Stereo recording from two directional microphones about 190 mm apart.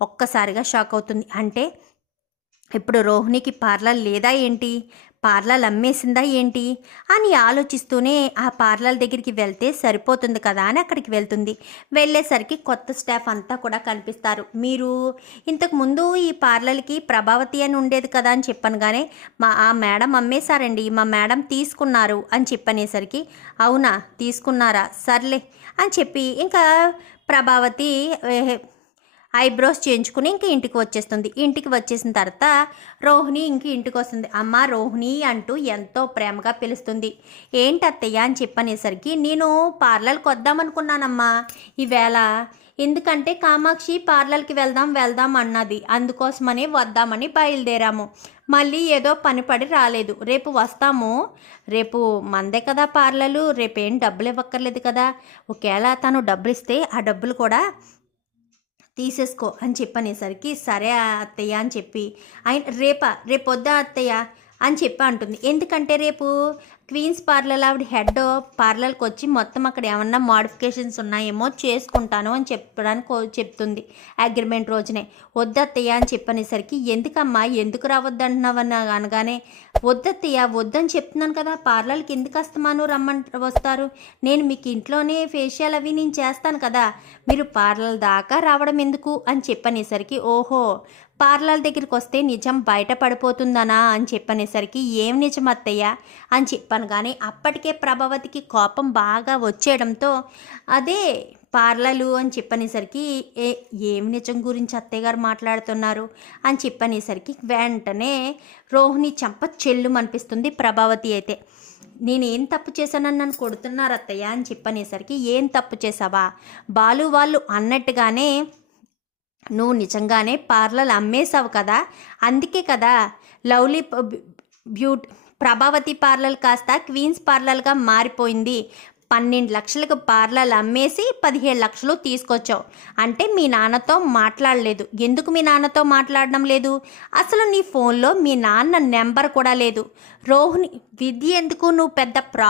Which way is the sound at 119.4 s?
45° left (ahead or behind).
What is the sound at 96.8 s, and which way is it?
A woman's voice, 20° left (ahead or behind).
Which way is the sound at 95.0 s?
40° left (ahead or behind).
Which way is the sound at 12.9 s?
25° left (ahead or behind).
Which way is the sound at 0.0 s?
50° left (ahead or behind).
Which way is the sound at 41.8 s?
45° left (ahead or behind).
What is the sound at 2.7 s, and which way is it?
A woman's voice, 55° left (ahead or behind).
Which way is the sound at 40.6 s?
10° left (ahead or behind).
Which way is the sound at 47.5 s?
40° left (ahead or behind).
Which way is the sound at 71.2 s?
35° left (ahead or behind).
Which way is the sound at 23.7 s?
50° left (ahead or behind).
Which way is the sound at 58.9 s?
45° left (ahead or behind).